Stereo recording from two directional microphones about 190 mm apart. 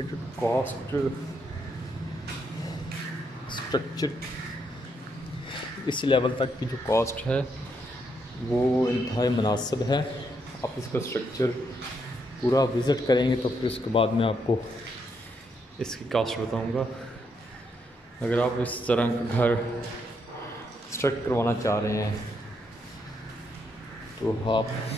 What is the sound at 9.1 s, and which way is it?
Speech, 20° left (ahead or behind).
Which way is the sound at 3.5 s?
20° left (ahead or behind).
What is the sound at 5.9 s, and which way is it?
Speech, 25° left (ahead or behind).